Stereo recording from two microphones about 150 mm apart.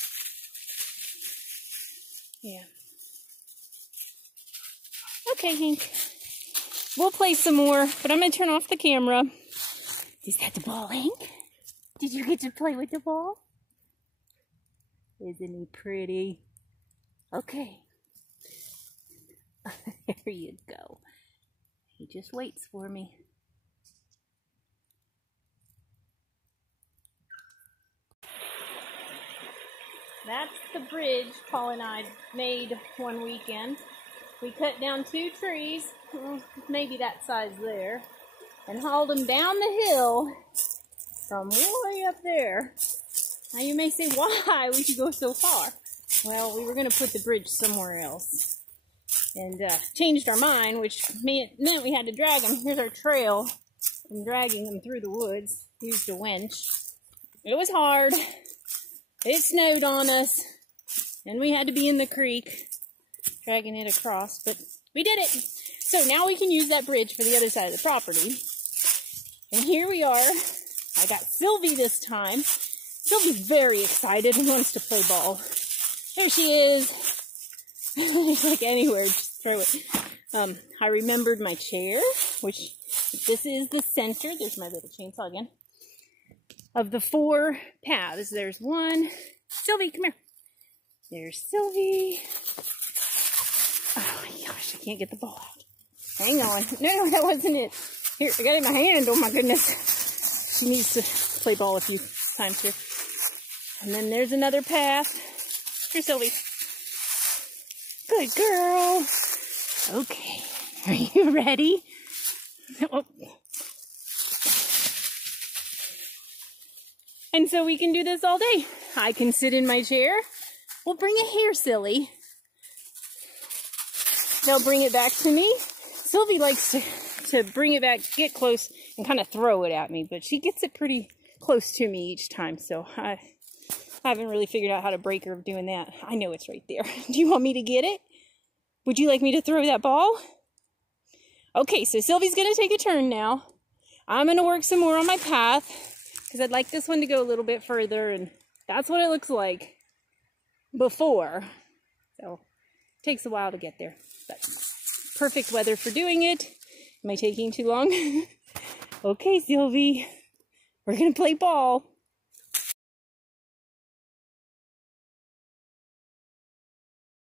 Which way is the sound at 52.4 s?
20° left (ahead or behind).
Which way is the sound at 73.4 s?
35° left (ahead or behind).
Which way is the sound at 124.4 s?
20° left (ahead or behind).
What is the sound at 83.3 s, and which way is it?
Speech, 35° left (ahead or behind).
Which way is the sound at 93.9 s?
10° left (ahead or behind).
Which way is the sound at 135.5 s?
15° left (ahead or behind).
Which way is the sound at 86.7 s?
20° left (ahead or behind).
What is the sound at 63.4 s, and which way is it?
Speech, 35° left (ahead or behind).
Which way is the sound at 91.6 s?
10° left (ahead or behind).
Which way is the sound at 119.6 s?
25° left (ahead or behind).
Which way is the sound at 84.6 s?
25° left (ahead or behind).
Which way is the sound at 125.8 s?
20° left (ahead or behind).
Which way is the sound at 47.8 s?
35° left (ahead or behind).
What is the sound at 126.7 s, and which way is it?
A woman's voice, 15° left (ahead or behind).